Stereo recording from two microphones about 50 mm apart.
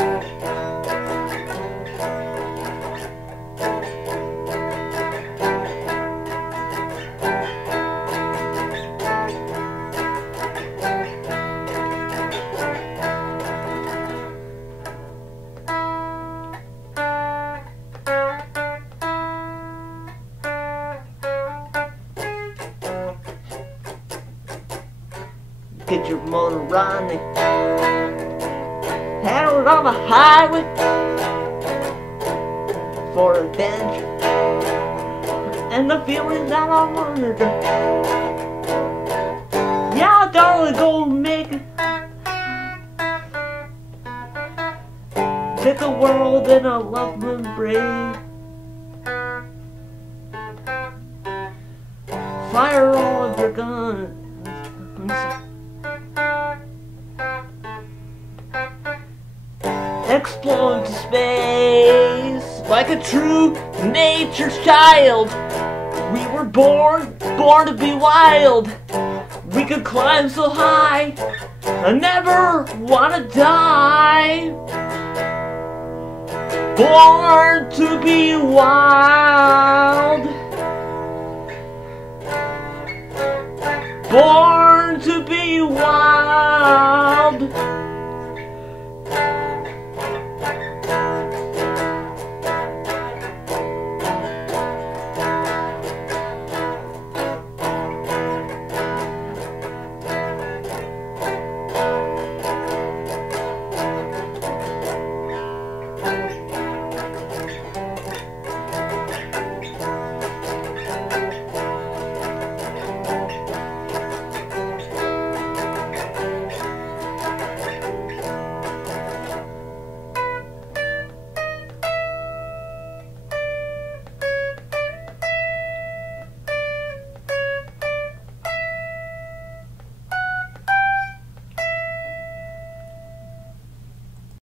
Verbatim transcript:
Get your motor running, out on the highway for adventure, and the feeling that I wanted to. Yeah, darling, go make it. Take the world in a love embrace. Fire all of your guns. Explode into space like a true nature's child. We were born, born to be wild. We could climb so high, I never wanna die. Born to be wild. Born to be wild.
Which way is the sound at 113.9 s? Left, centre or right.
Centre.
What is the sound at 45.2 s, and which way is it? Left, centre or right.
Music, centre.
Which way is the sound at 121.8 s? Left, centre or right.
Left.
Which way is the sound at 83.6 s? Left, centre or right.
Centre.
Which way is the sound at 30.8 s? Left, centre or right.
Centre.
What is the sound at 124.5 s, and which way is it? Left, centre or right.
Music, centre.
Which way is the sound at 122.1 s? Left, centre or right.
Left.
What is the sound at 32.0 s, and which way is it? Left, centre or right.
Music, centre.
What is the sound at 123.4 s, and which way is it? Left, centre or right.
Music, centre.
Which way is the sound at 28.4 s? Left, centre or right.
Centre.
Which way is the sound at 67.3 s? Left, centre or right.
Centre.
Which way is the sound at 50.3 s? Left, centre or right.
Centre.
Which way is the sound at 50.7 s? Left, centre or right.
Left.